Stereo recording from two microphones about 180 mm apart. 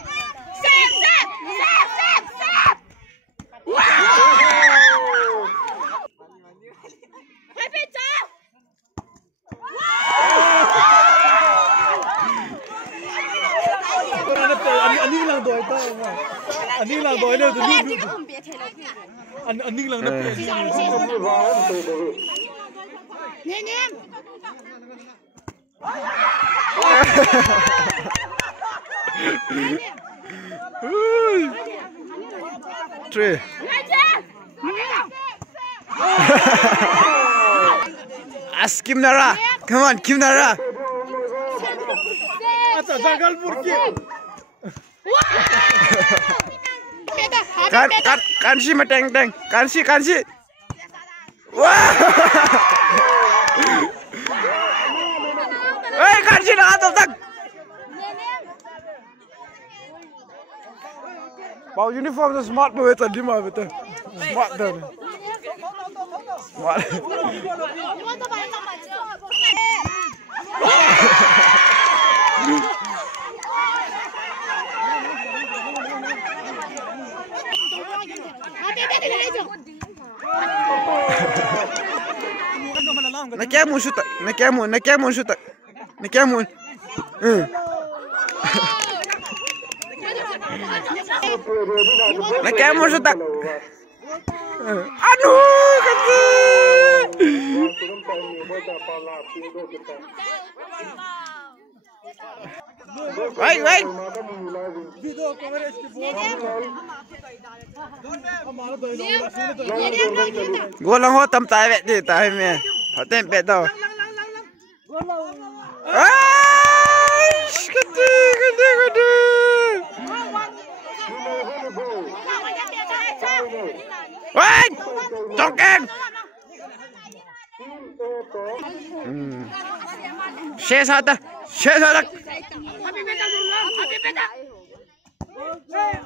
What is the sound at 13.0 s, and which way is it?
Run, 55° left (ahead or behind).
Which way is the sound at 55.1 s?
60° left (ahead or behind).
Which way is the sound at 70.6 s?
60° left (ahead or behind).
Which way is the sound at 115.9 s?
Centre (ahead or behind).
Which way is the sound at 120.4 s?
35° left (ahead or behind).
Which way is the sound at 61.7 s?
5° right (ahead or behind).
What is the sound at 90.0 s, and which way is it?
Chatter, 55° left (ahead or behind).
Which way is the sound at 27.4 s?
70° left (ahead or behind).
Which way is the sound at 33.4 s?
65° left (ahead or behind).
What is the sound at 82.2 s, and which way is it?
Chatter, 65° left (ahead or behind).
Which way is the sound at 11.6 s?
30° right (ahead or behind).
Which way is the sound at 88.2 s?
60° left (ahead or behind).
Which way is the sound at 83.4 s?
Centre (ahead or behind).